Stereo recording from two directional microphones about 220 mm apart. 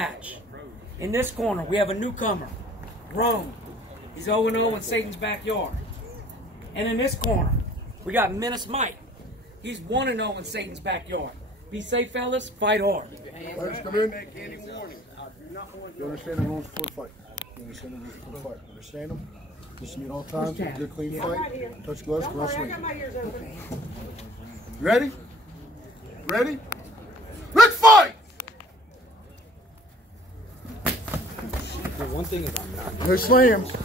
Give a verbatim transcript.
match. In this corner, we have a newcomer, Rome. He's oh and oh in Satan's backyard. And in this corner, we got Menace Mike. He's one and oh in Satan's backyard. Be safe, fellas. Fight hard. Fighters come in. You understand the rules for the fight. You understand the rules for the fight. Understand them? Just meet all times. Get a clean fight. Touch gloves. Go swing. Ready? Ready? Let's fight! The one thing is I'm not. No slams.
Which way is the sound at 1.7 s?
25° left (ahead or behind).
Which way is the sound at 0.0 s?
5° right (ahead or behind).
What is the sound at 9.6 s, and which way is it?
Speech, 55° right (ahead or behind).